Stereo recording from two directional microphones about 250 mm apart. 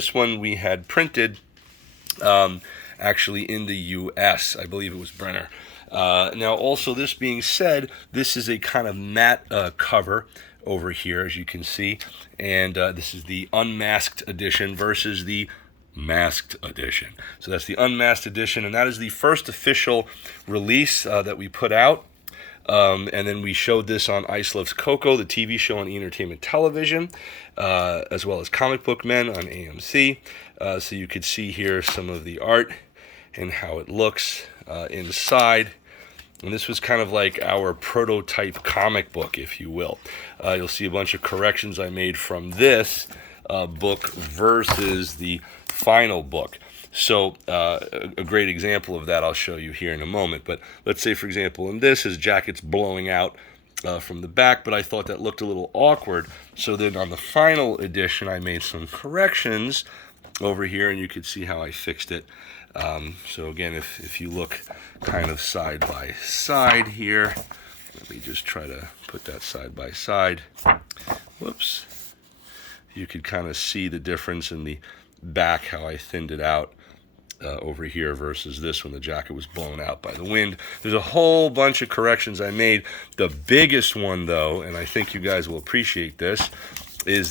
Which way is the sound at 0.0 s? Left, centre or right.
Centre.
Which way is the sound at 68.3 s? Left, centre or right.
Centre.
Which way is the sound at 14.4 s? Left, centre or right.
Left.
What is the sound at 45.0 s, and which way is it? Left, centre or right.
Speech, centre.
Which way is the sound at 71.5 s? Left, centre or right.
Centre.